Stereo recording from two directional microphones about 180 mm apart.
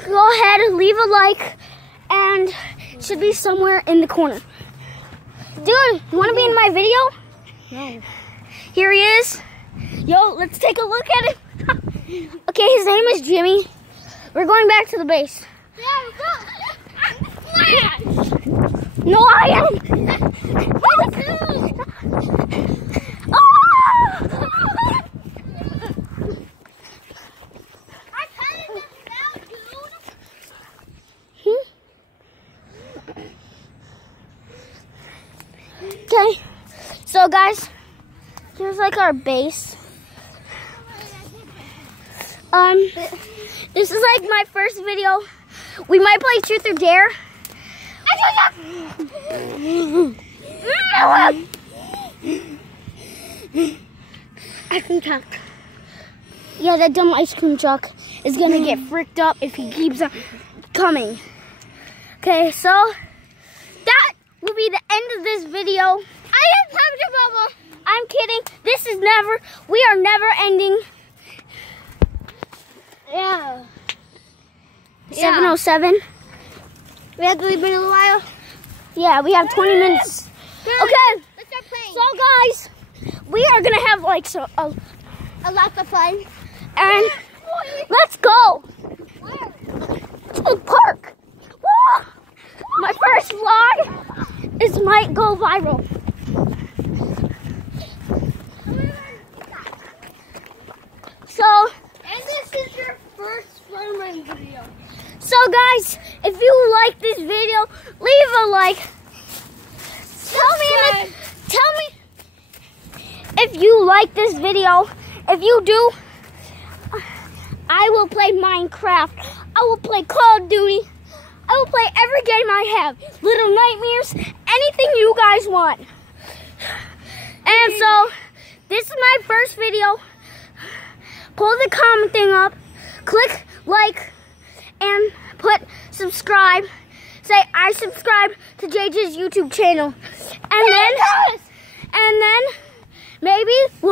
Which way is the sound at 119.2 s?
10° left (ahead or behind).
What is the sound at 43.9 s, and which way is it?
A woman's voice, 15° left (ahead or behind).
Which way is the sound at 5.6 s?
10° right (ahead or behind).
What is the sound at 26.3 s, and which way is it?
Dog, 15° left (ahead or behind).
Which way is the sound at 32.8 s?
60° right (ahead or behind).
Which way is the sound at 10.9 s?
10° left (ahead or behind).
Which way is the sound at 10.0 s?
45° left (ahead or behind).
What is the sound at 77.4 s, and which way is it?
Speech, 50° left (ahead or behind).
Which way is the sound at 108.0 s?
Centre (ahead or behind).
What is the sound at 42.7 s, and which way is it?
A child's voice, 35° left (ahead or behind).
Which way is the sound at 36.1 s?
20° right (ahead or behind).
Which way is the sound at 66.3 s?
45° left (ahead or behind).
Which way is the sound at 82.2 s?
25° right (ahead or behind).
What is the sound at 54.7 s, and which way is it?
Speech, 45° right (ahead or behind).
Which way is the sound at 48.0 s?
30° right (ahead or behind).